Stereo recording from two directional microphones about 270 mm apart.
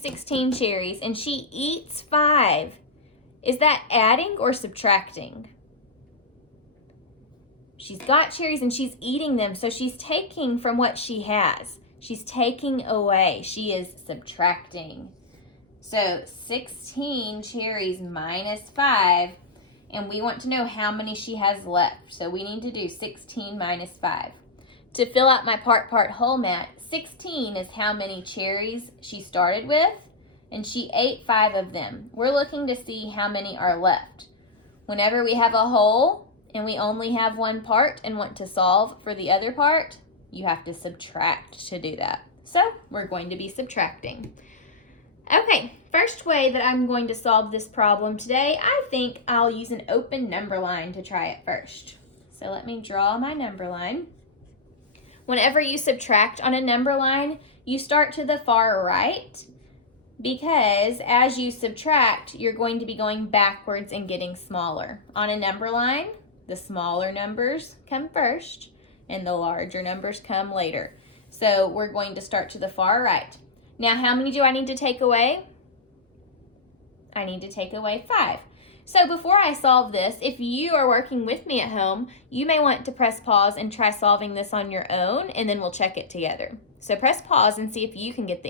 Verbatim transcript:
sixteen cherries and she eats five. Is that adding or subtracting? She's got cherries and she's eating them, so she's taking from what she has. She's taking away. She is subtracting. So sixteen cherries minus five, and we want to know how many she has left. So we need to do sixteen minus five. To fill out my part-part whole mat, sixteen is how many cherries she started with, and she ate five of them. We're looking to see how many are left. Whenever we have a whole and we only have one part and want to solve for the other part, you have to subtract to do that. So we're going to be subtracting. Okay, first way that I'm going to solve this problem today, I think I'll use an open number line to try it first. So let me draw my number line. Whenever you subtract on a number line, you start to the far right, because as you subtract, you're going to be going backwards and getting smaller. On a number line, the smaller numbers come first and the larger numbers come later. So we're going to start to the far right. Now, how many do I need to take away? I need to take away five. So before I solve this, if you are working with me at home, you may want to press pause and try solving this on your own, and then we'll check it together. So press pause and see if you can get the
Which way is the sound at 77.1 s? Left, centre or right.
Left.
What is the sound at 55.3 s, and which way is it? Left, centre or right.
A woman's voice, left.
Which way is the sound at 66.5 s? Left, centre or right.
Left.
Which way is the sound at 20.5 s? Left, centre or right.
Centre.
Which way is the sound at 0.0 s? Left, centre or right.
Left.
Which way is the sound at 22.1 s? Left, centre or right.
Centre.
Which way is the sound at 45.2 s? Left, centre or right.
Left.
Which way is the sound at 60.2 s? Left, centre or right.
Left.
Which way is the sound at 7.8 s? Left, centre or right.
Left.